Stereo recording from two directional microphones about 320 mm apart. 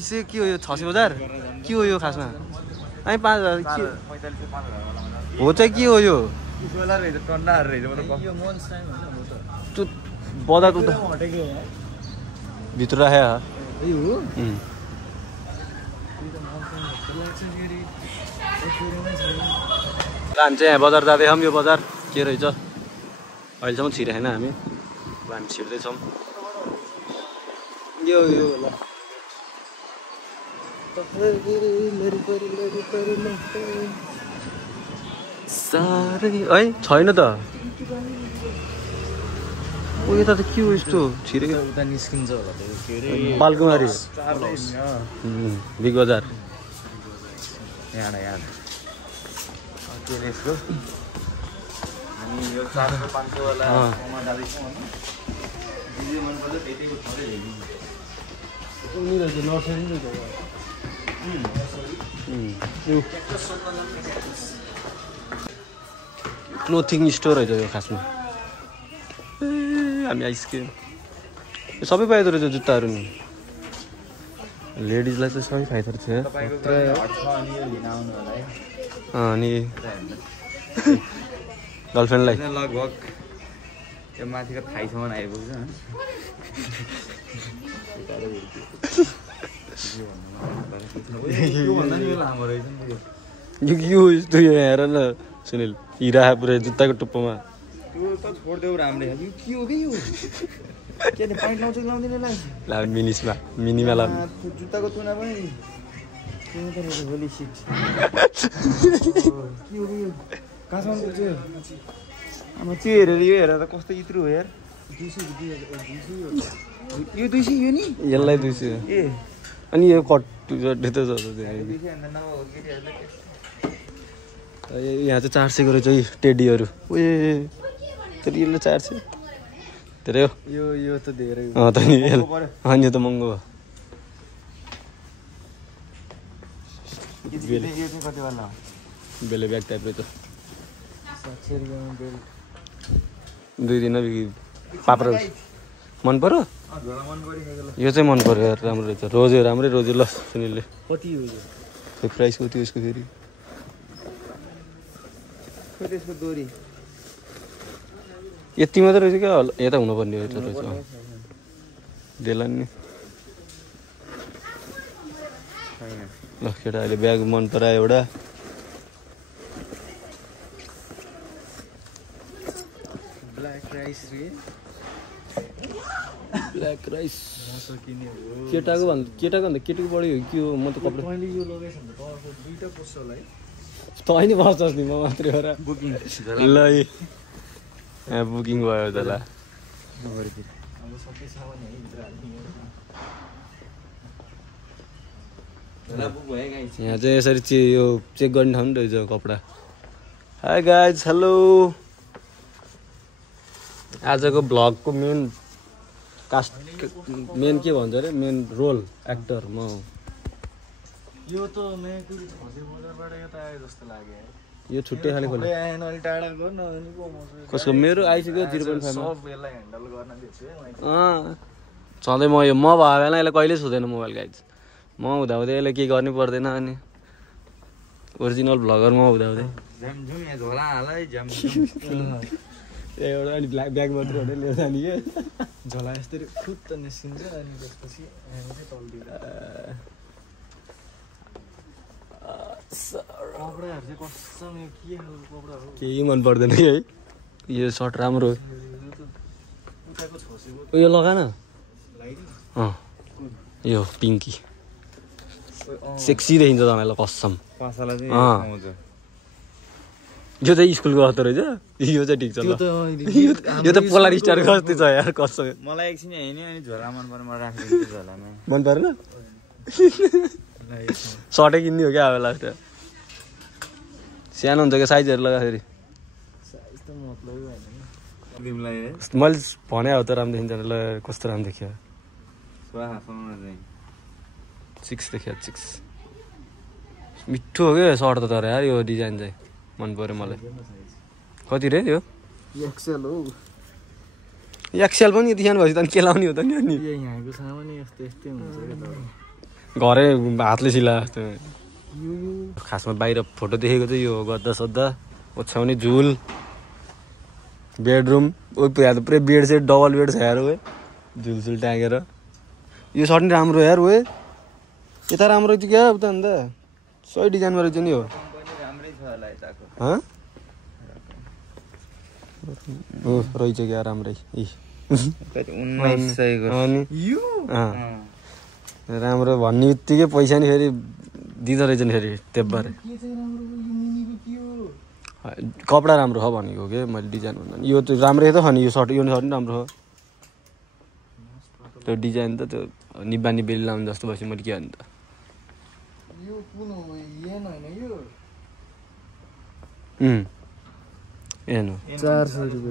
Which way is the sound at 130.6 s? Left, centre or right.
Left.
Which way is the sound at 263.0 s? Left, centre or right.
Centre.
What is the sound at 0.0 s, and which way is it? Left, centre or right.
A man's voice, centre.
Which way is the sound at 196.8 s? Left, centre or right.
Left.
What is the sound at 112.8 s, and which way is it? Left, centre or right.
A man's voice, centre.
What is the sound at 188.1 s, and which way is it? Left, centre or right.
Speech, centre.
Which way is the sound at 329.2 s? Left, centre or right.
Centre.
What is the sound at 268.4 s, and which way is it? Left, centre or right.
A man's voice, centre.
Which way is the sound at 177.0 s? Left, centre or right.
Centre.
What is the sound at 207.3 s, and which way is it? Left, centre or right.
Speech, centre.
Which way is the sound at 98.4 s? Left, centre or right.
Left.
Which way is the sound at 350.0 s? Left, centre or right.
Centre.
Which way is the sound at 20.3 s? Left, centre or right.
Centre.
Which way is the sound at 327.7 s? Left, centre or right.
Right.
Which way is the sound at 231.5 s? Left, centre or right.
Centre.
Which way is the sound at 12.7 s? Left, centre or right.
Centre.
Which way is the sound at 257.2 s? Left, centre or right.
Left.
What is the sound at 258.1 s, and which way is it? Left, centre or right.
Speech, centre.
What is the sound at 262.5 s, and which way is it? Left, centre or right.
Speech, left.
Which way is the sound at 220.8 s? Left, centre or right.
Left.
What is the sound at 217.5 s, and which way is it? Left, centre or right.
A man's voice, centre.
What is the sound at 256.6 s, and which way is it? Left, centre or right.
Speech, left.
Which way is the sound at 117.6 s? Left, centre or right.
Left.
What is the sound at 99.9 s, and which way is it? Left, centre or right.
A man's voice, centre.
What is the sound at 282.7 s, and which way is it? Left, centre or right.
Speech, centre.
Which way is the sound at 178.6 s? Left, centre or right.
Left.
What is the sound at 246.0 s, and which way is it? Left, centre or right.
Speech, left.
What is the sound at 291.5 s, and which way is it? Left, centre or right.
Speech, centre.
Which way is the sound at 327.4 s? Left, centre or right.
Centre.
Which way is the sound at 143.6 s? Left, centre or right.
Centre.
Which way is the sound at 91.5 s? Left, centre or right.
Left.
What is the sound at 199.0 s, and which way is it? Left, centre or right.
Speech, left.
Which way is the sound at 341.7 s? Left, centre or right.
Centre.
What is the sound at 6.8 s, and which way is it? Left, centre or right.
Speech, right.